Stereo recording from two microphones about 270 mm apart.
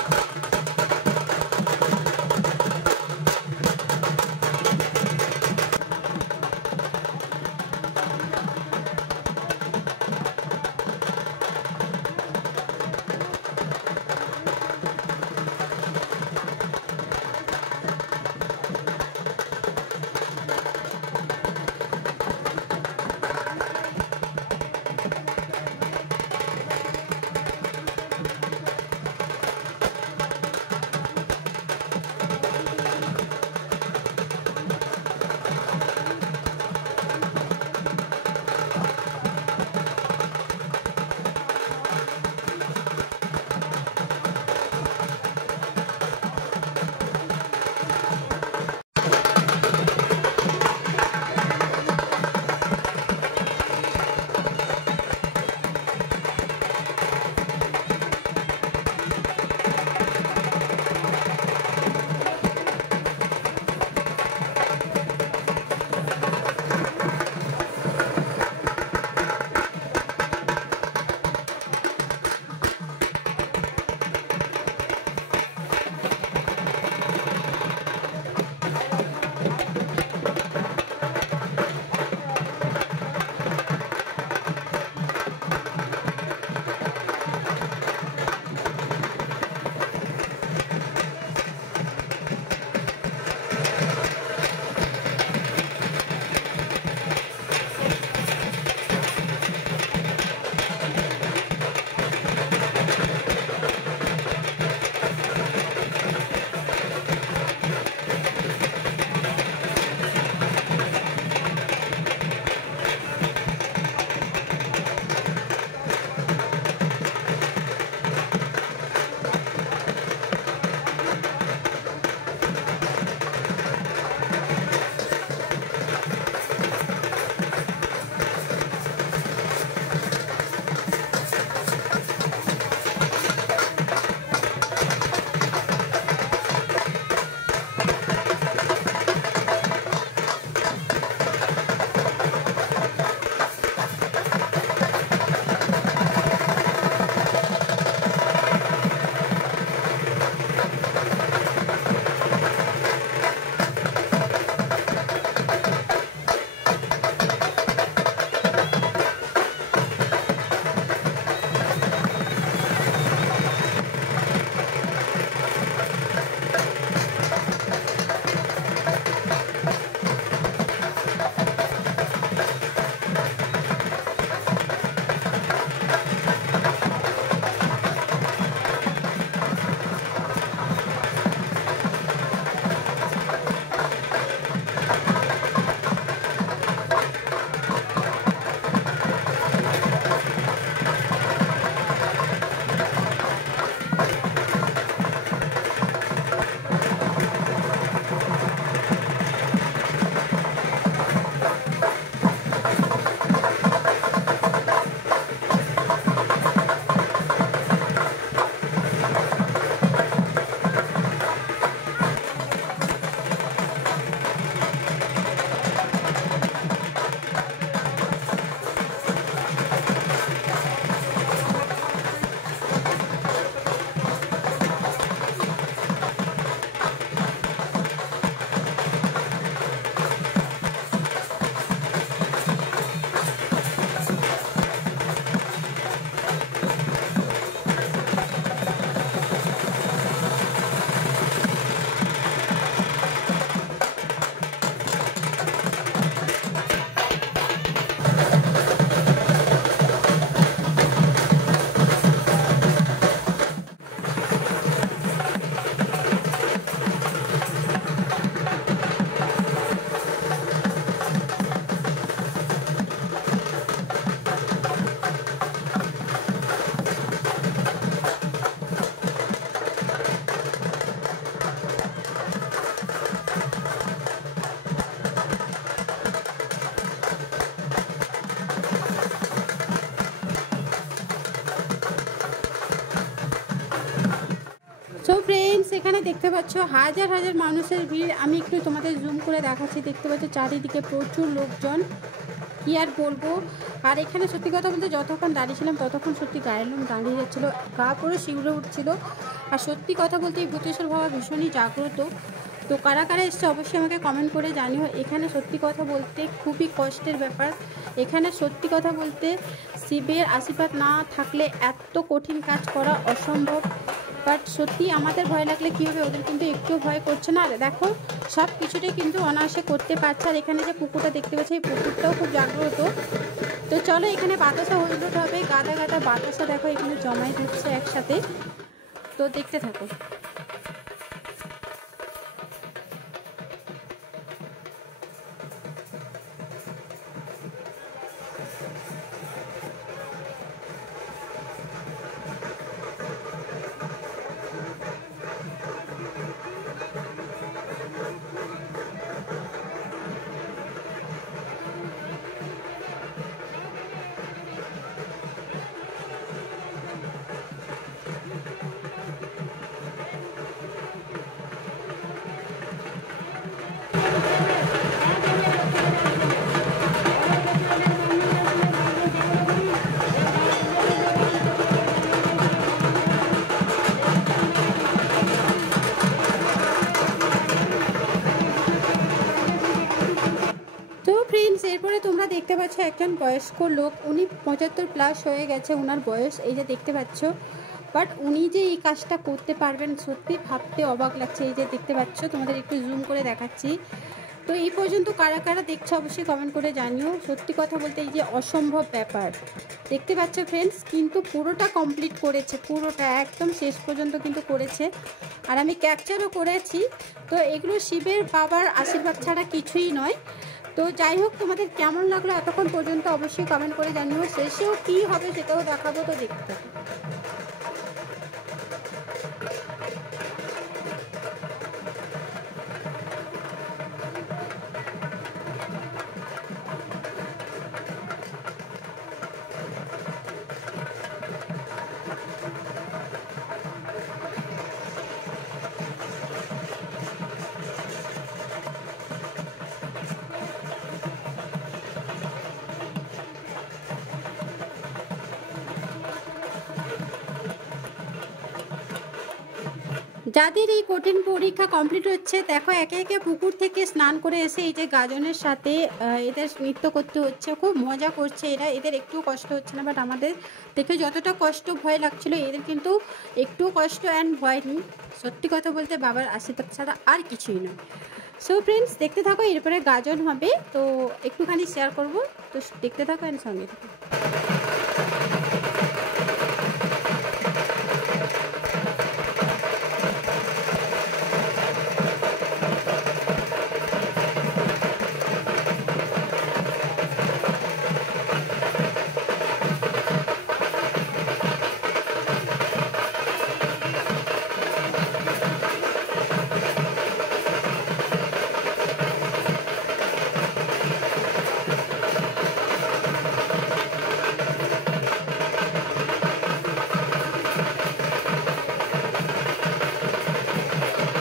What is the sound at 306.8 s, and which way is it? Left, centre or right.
A woman's voice, right.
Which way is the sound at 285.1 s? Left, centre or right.
Right.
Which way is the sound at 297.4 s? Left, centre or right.
Centre.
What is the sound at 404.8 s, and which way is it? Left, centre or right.
A woman's voice, centre.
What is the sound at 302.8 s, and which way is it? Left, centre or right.
A woman's voice, right.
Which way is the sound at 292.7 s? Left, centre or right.
Right.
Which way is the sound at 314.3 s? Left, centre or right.
Right.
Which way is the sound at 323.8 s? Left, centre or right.
Right.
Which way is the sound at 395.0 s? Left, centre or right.
Right.